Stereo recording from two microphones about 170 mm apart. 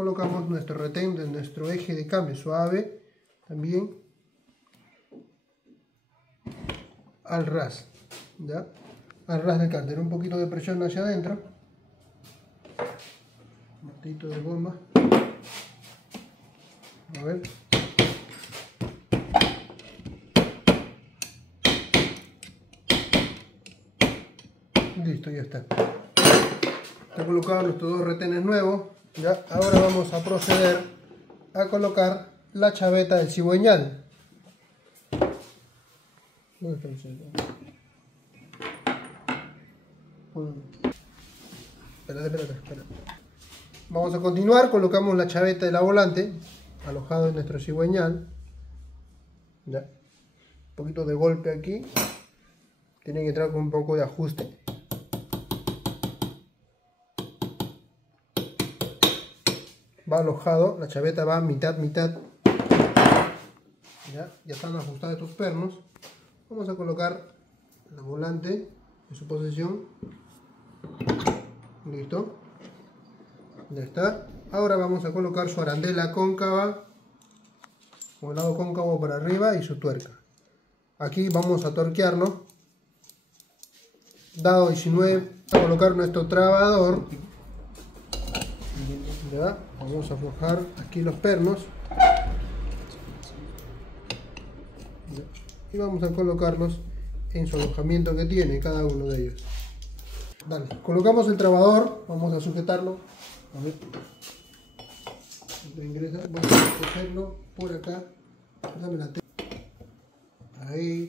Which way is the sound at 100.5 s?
35° left (ahead or behind).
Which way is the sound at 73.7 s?
5° left (ahead or behind).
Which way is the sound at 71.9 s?
5° left (ahead or behind).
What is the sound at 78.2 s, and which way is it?
A man's voice, 15° left (ahead or behind).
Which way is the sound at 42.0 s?
Centre (ahead or behind).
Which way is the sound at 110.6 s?
15° left (ahead or behind).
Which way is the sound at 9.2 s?
5° left (ahead or behind).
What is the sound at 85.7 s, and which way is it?
A man's voice, 10° left (ahead or behind).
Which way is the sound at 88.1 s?
10° left (ahead or behind).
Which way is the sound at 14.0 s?
15° left (ahead or behind).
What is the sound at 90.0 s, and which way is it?
Speech, 40° left (ahead or behind).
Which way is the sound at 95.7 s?
30° left (ahead or behind).